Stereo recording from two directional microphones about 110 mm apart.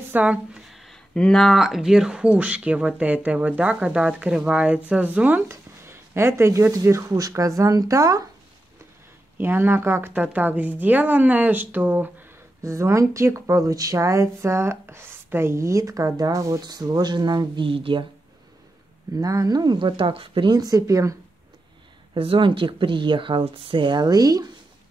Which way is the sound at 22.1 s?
55° right (ahead or behind).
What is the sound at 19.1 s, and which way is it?
Speech, 35° right (ahead or behind).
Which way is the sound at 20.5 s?
35° right (ahead or behind).